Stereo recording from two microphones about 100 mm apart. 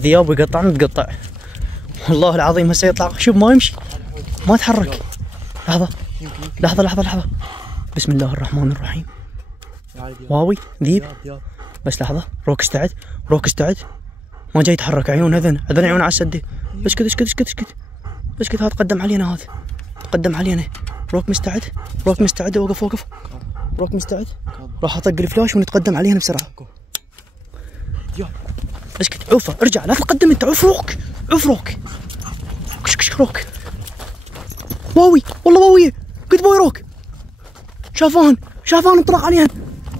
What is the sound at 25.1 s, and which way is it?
Speech, 30° right (ahead or behind).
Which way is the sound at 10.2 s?
20° right (ahead or behind).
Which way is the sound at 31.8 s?
55° right (ahead or behind).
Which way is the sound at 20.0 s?
10° right (ahead or behind).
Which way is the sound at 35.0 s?
Centre (ahead or behind).